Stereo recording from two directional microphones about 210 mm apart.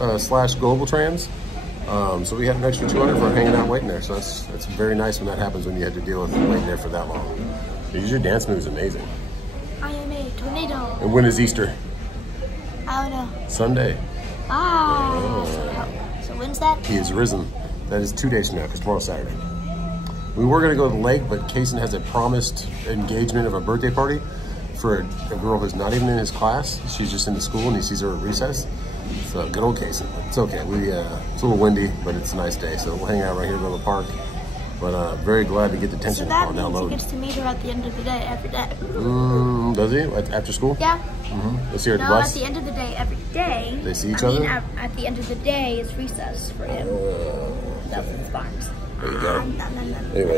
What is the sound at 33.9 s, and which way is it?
Speech, 20° right (ahead or behind).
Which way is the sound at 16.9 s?
25° right (ahead or behind).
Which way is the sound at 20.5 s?
20° right (ahead or behind).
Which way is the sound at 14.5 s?
5° left (ahead or behind).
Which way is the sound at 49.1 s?
10° left (ahead or behind).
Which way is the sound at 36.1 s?
10° left (ahead or behind).